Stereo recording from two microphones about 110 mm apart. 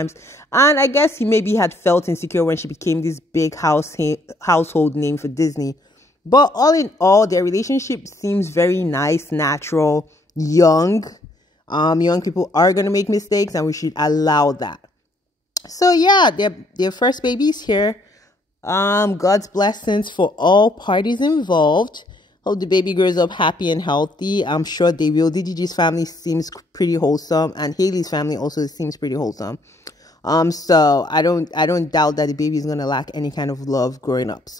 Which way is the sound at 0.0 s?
25° left (ahead or behind).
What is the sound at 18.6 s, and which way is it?
Speech, 25° left (ahead or behind).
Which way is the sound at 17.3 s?
40° left (ahead or behind).